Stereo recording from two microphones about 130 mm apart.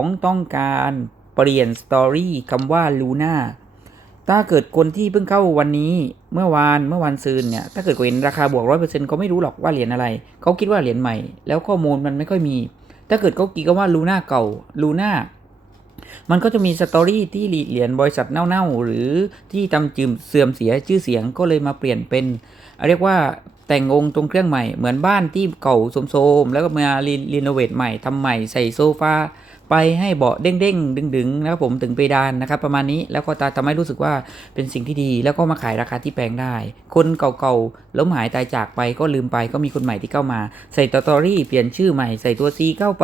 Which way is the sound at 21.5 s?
5° right (ahead or behind).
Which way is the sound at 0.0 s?
10° right (ahead or behind).